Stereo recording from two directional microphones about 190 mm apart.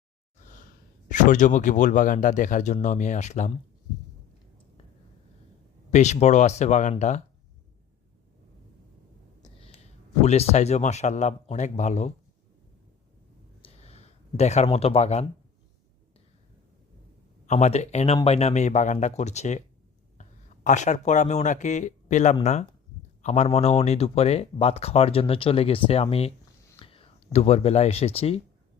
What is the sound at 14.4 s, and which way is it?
Speech, 35° left (ahead or behind).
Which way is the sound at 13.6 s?
35° left (ahead or behind).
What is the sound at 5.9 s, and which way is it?
Speech, 35° left (ahead or behind).